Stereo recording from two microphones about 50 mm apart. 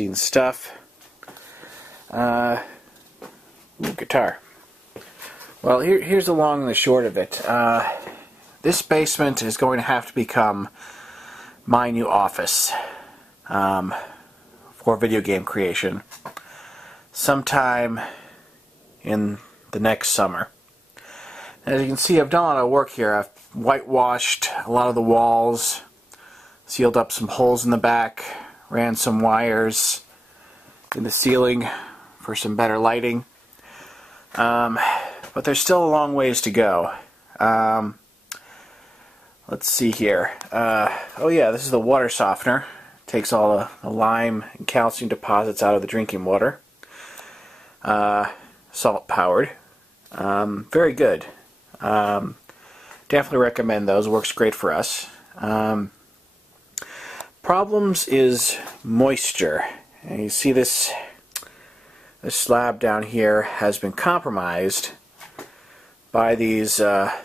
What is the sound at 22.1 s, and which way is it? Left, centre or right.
Speech, right.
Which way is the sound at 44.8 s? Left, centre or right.
Centre.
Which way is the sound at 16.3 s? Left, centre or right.
Centre.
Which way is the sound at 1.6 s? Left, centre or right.
Right.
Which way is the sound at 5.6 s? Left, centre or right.
Right.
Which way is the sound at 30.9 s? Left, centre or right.
Right.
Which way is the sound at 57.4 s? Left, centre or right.
Centre.